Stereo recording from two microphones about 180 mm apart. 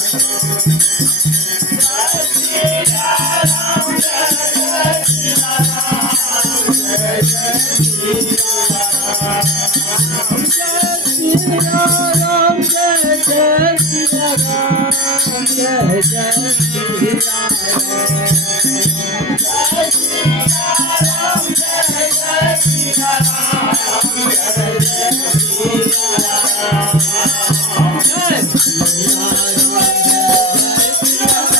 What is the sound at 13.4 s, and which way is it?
Music, 55° right (ahead or behind).